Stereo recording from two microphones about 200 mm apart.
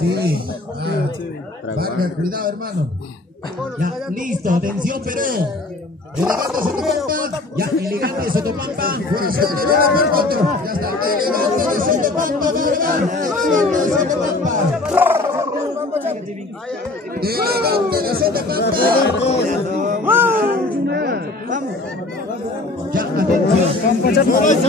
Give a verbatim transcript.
Sí. Ah, Barber, cuidado, hermano. Ya, listo, atención Perú. Elegante Sotopampa. Ya, elegante Sotopampa. Corazón de nuevo por otro. Ya está. Elegante de Sotopampa, Barber. Elegante de Sotopampa. Elegante de Sotopampa. Ya, atención.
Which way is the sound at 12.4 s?
45° right (ahead or behind).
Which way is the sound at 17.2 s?
50° right (ahead or behind).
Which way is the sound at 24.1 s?
45° left (ahead or behind).